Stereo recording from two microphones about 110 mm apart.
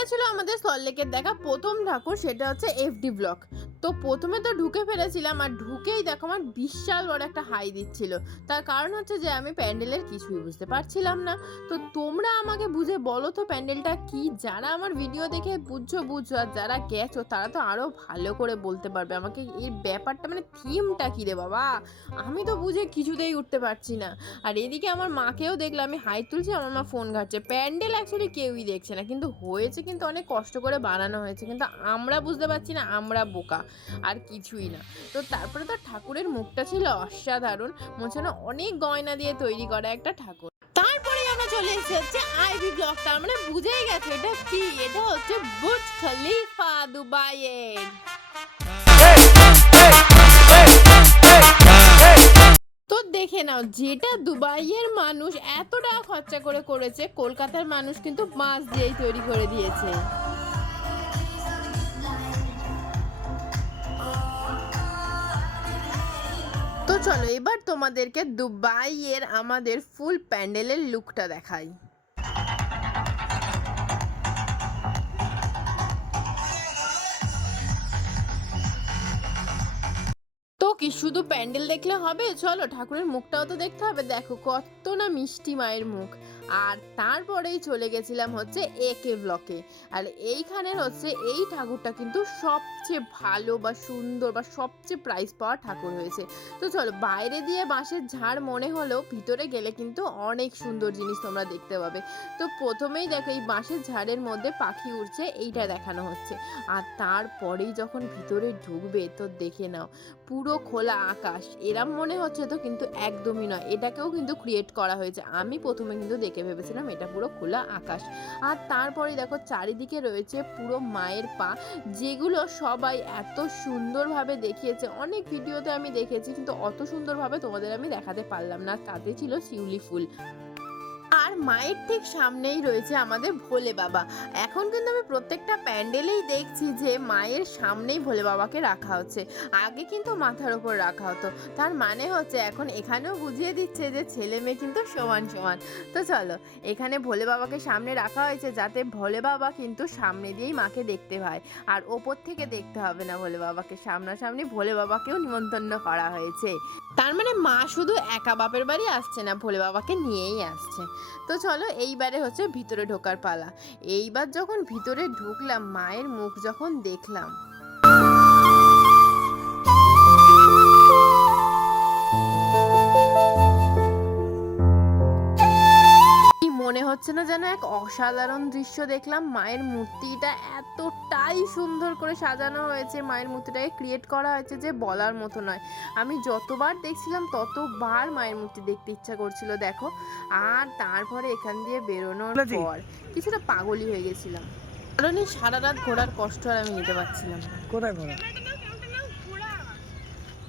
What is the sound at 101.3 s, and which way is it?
Speech, 35° left (ahead or behind).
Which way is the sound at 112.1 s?
40° left (ahead or behind).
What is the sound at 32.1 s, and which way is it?
Speech, 55° left (ahead or behind).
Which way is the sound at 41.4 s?
70° left (ahead or behind).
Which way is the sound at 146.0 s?
45° left (ahead or behind).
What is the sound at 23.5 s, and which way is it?
Speech, 40° left (ahead or behind).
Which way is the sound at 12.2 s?
40° left (ahead or behind).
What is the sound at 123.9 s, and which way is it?
Speech, 40° left (ahead or behind).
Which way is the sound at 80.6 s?
55° left (ahead or behind).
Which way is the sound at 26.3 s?
40° left (ahead or behind).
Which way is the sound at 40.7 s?
85° left.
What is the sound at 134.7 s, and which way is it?
A woman's voice, 45° left (ahead or behind).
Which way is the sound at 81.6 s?
45° left (ahead or behind).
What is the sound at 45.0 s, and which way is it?
Music, 90° left.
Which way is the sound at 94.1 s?
30° left (ahead or behind).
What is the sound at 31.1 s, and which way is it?
Speech, 30° left (ahead or behind).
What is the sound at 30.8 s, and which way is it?
Speech, 55° left (ahead or behind).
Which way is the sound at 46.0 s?
70° left (ahead or behind).